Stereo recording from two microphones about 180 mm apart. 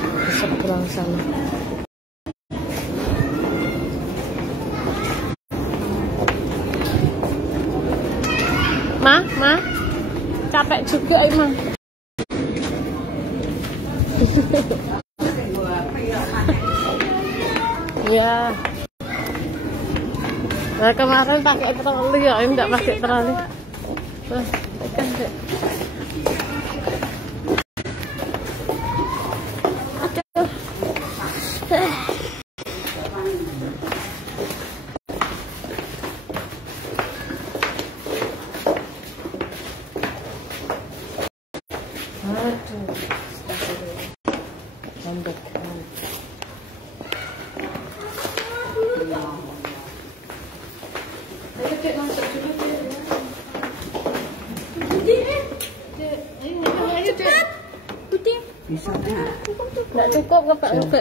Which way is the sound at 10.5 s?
10° left (ahead or behind).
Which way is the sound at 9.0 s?
10° left (ahead or behind).